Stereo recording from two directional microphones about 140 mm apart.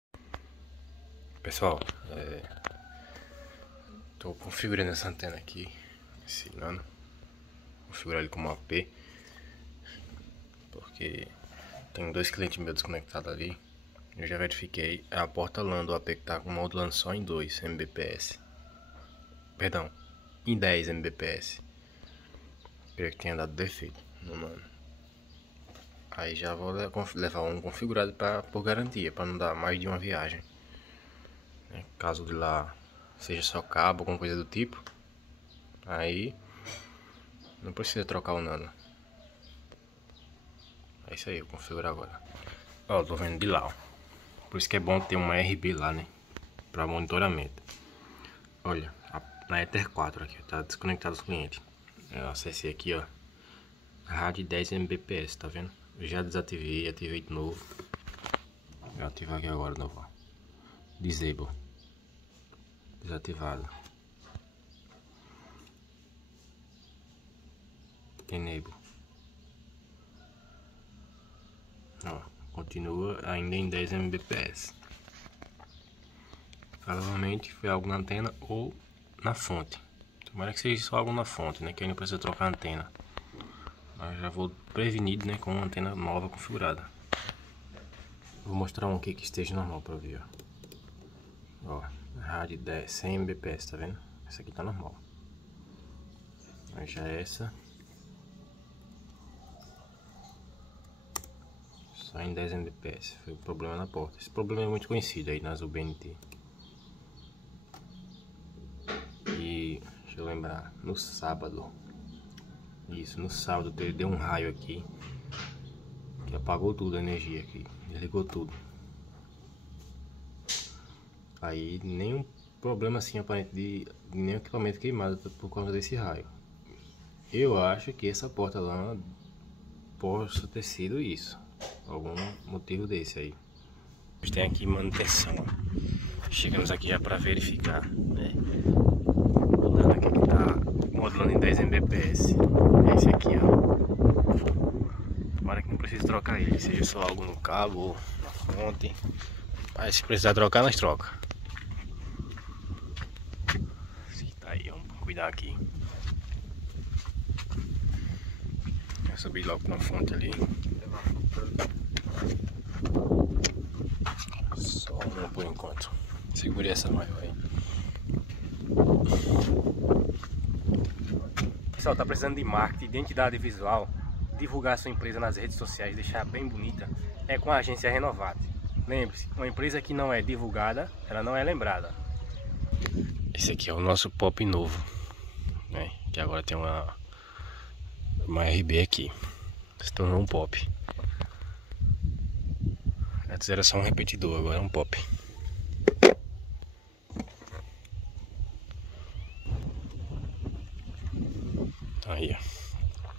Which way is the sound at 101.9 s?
5° left (ahead or behind).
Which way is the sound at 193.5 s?
70° right (ahead or behind).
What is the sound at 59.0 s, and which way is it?
Speech, 30° left (ahead or behind).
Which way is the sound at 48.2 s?
Centre (ahead or behind).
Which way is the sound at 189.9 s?
25° right (ahead or behind).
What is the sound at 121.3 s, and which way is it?
Speech, 20° left (ahead or behind).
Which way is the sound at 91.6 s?
5° left (ahead or behind).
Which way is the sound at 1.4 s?
5° left (ahead or behind).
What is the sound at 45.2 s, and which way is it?
Speech, 5° right (ahead or behind).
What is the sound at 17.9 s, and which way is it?
Speech, 15° right (ahead or behind).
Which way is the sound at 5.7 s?
30° right (ahead or behind).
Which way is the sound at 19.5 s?
20° right (ahead or behind).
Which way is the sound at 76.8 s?
10° left (ahead or behind).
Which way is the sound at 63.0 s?
15° left (ahead or behind).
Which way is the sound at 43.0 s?
15° right (ahead or behind).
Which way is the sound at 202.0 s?
55° right (ahead or behind).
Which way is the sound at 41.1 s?
Centre (ahead or behind).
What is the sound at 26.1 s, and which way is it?
Speech, 30° right (ahead or behind).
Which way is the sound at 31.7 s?
5° left (ahead or behind).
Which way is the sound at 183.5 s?
45° right (ahead or behind).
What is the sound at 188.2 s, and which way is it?
Speech, 60° right (ahead or behind).